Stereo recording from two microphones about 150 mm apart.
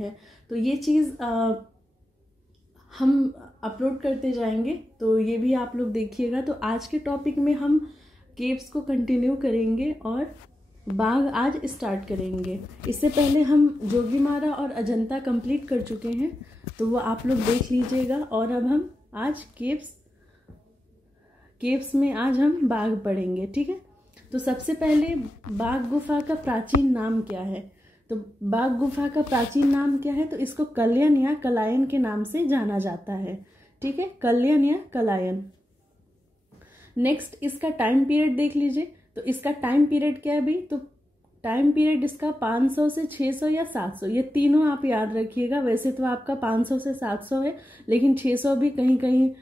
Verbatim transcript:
है। तो ये चीज़ हम अपलोड करते जाएंगे, तो ये भी आप लोग देखिएगा। तो आज के टॉपिक में हम केव्स को कंटिन्यू करेंगे और बाग आज स्टार्ट करेंगे। इससे पहले हम जोगीमारा और अजंता कंप्लीट कर चुके हैं, तो वो आप लोग देख लीजिएगा। और अब हम आज केव्स केव्स में आज हम बाग पढ़ेंगे, ठीक है। तो सबसे पहले बाग गुफा का प्राचीन नाम क्या है? तो बाग गुफा का प्राचीन नाम क्या है? तो इसको कल्याण या कलायन के नाम से जाना जाता है, ठीक है, कल्याण या कलायन। नेक्स्ट इसका टाइम पीरियड देख लीजिए। तो इसका टाइम पीरियड क्या है भाई? तो टाइम पीरियड इसका पाँच सौ से छह सौ या सात सौ, ये तीनों आप याद रखिएगा। वैसे तो आपका पाँच सौ से सात सौ है, लेकिन छह सौ भी कहीं कहीं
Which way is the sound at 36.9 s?
15° right (ahead or behind).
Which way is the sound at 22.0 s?
10° right (ahead or behind).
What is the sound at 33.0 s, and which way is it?
A woman's voice, 15° right (ahead or behind).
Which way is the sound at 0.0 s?
Centre (ahead or behind).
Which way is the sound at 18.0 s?
10° right (ahead or behind).